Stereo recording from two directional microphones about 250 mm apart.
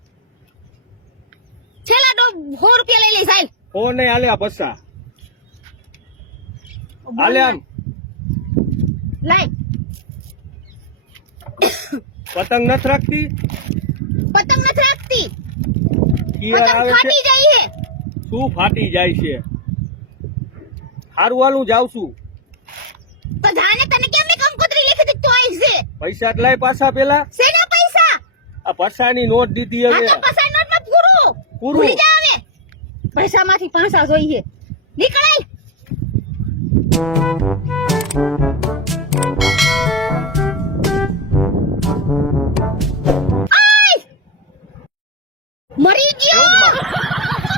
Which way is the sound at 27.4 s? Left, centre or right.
Right.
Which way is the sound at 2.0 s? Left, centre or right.
Right.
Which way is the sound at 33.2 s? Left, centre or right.
Right.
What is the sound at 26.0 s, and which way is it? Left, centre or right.
Speech, centre.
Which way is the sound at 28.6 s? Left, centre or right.
Centre.